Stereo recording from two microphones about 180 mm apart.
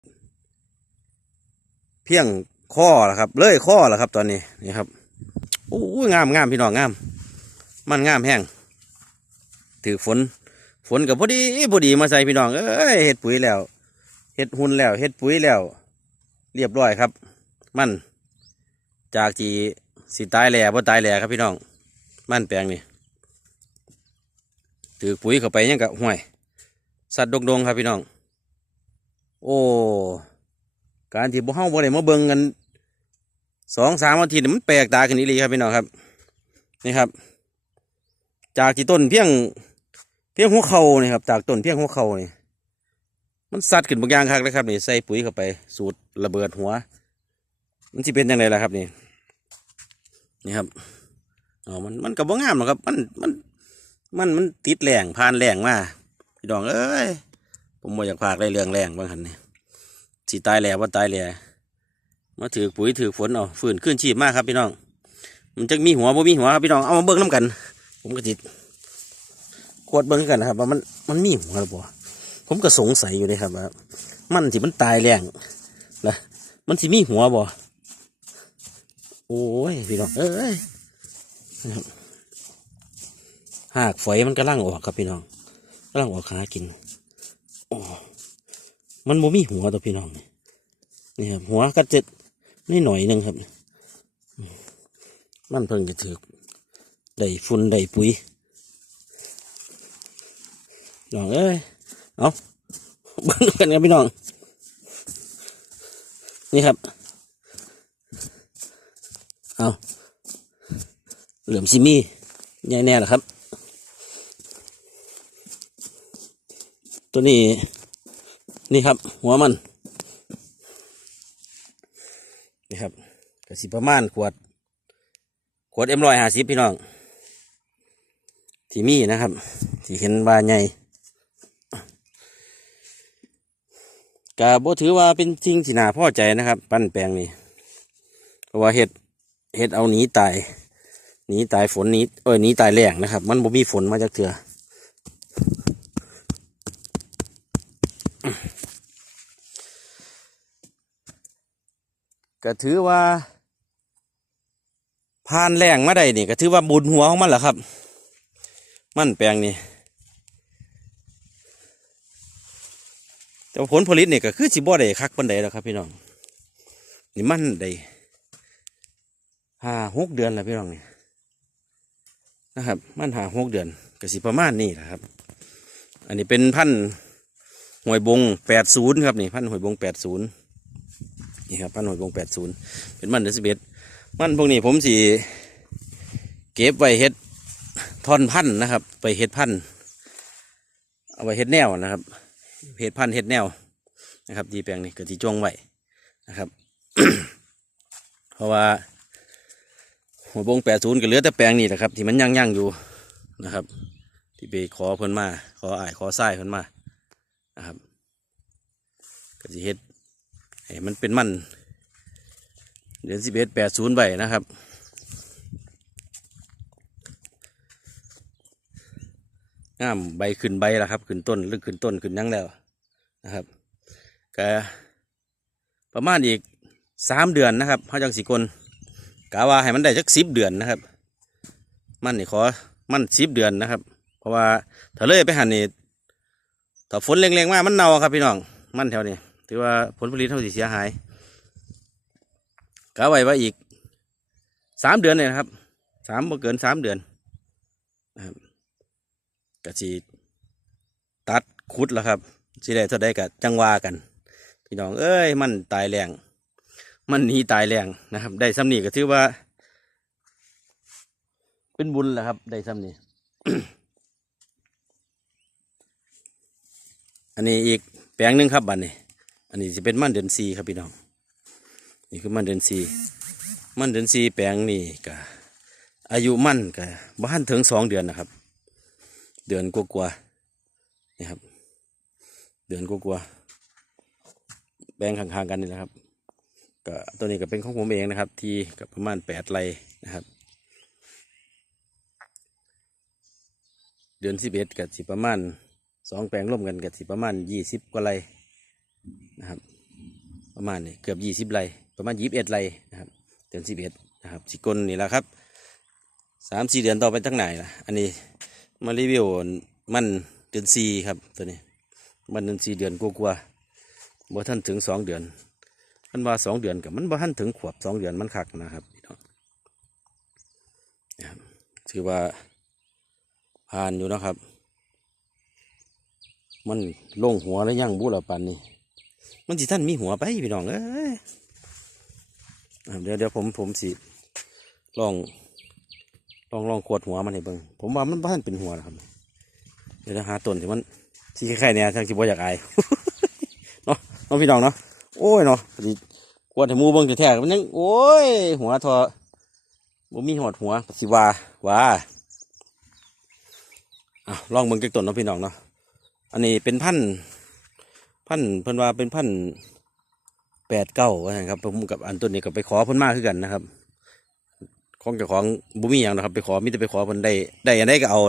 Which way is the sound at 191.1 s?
10° left (ahead or behind).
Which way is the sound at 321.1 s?
5° left (ahead or behind).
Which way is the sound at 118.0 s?
35° left (ahead or behind).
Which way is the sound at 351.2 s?
10° left (ahead or behind).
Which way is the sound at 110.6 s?
25° left (ahead or behind).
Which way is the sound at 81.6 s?
25° left (ahead or behind).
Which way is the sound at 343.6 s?
10° left (ahead or behind).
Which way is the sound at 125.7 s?
10° left (ahead or behind).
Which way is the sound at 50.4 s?
Centre (ahead or behind).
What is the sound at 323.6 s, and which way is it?
Speech, centre (ahead or behind).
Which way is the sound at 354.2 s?
Centre (ahead or behind).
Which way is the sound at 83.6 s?
30° left (ahead or behind).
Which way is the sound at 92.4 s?
45° left (ahead or behind).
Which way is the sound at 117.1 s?
35° left (ahead or behind).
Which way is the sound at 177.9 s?
5° left (ahead or behind).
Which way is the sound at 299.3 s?
10° left (ahead or behind).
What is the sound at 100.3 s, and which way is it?
Dog, 45° left (ahead or behind).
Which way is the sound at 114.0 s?
30° left (ahead or behind).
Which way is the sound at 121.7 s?
10° left (ahead or behind).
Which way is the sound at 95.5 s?
25° left (ahead or behind).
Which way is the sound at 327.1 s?
20° left (ahead or behind).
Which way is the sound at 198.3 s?
10° right (ahead or behind).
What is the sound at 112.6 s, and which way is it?
Speech, 30° left (ahead or behind).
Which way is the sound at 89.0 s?
40° left (ahead or behind).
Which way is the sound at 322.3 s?
Centre (ahead or behind).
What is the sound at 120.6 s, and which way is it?
Snort, 25° left (ahead or behind).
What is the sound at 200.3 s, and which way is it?
Speech, 5° right (ahead or behind).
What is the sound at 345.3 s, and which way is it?
Speech, 15° left (ahead or behind).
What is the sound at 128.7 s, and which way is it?
Speech, 10° left (ahead or behind).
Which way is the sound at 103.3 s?
30° left (ahead or behind).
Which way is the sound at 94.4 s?
45° left (ahead or behind).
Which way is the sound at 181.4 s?
10° left (ahead or behind).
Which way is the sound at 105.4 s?
35° left (ahead or behind).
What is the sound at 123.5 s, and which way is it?
Speech, 20° left (ahead or behind).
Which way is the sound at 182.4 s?
Centre (ahead or behind).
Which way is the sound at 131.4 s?
15° left (ahead or behind).